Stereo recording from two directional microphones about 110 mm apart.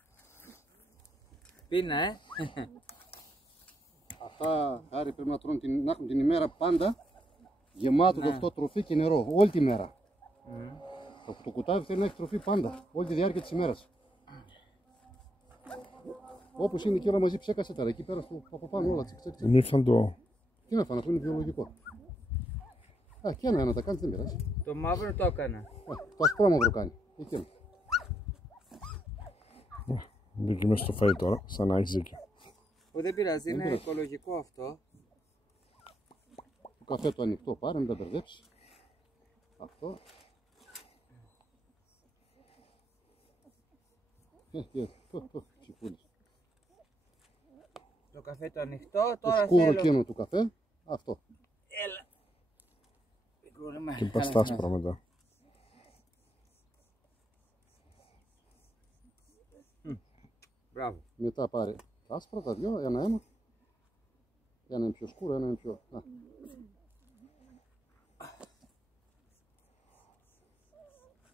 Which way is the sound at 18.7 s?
35° left (ahead or behind).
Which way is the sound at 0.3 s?
25° left (ahead or behind).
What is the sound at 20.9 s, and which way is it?
Speech, 45° left (ahead or behind).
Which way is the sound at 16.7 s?
40° left (ahead or behind).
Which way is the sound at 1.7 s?
45° left (ahead or behind).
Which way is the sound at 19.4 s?
55° left (ahead or behind).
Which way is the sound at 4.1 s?
50° left (ahead or behind).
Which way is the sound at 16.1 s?
5° left (ahead or behind).